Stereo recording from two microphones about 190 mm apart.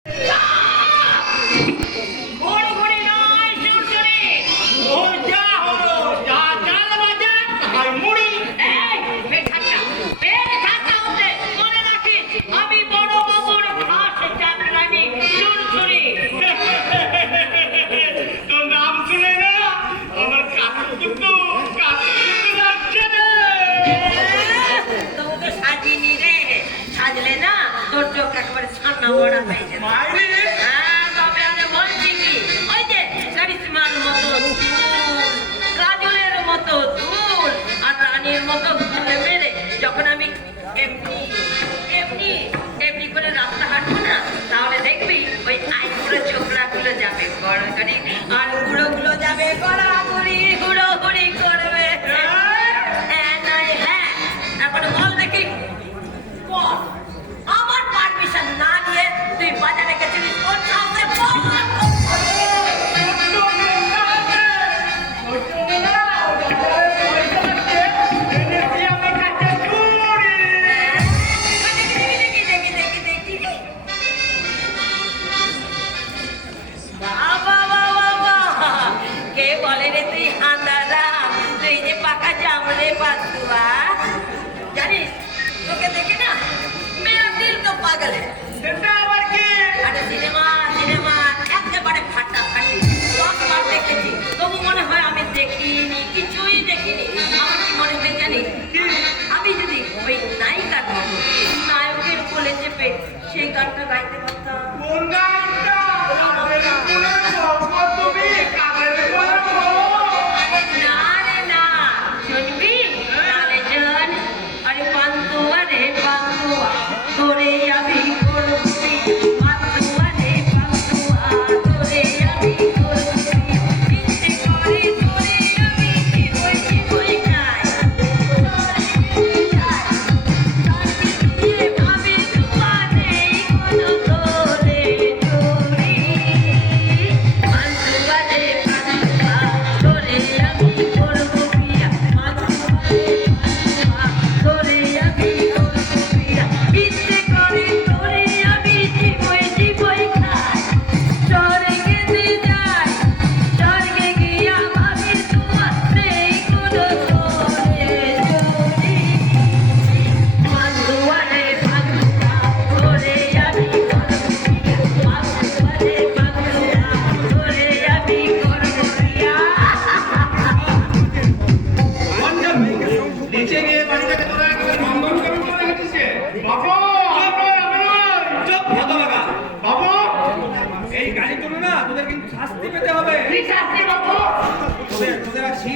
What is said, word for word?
কাজলের মতো চুল আর রানীর মতো ঘুরে মেরে যখন আমি এমনি এমনি এমনি করে রাস্তা হাঁটবো না, তাহলে দেখবি ওই আইগুলো চোখরা গুলো যাবে গড়াগড়ি আর গুঁড়ো গুলো যাবে গড়াগড়ি গুঁড়ো গুড়ি করবে। হ্যাঁ এখন বল দেখি, আমার পারমিশন না দিয়ে তুই বাজারে গেছিলিস কোন সাহসে? জানিস তোকে দেখে না মেরা দিল তো পাগল है। আবার কি? আরে সিনেমা সিনেমা একেবারে ফাটাফাটি দশবার দেখেছি, তবু মনে হয় আমি দেখিনি, কিছুই দেখিনি। আমার কি মনে হয় জানিস, আমি যদি ওই নায়িকার মতো নায়কের কোলে চেপে সেই গানটা গাইতে পারতাম। কোন গানটা?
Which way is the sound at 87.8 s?
55° right (ahead or behind).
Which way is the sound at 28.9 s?
65° right (ahead or behind).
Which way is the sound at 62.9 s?
55° right (ahead or behind).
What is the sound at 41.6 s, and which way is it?
Music, 65° right (ahead or behind).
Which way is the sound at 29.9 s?
65° right (ahead or behind).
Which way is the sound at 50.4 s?
65° right (ahead or behind).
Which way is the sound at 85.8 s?
65° right (ahead or behind).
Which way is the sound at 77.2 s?
65° right (ahead or behind).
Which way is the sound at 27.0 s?
65° right (ahead or behind).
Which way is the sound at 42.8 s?
65° right (ahead or behind).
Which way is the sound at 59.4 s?
60° right (ahead or behind).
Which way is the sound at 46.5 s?
65° right (ahead or behind).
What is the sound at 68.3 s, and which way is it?
Music, 55° right (ahead or behind).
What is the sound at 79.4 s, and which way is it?
Music, 60° right (ahead or behind).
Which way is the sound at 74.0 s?
60° right (ahead or behind).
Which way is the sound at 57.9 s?
60° right (ahead or behind).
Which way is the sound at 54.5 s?
60° right (ahead or behind).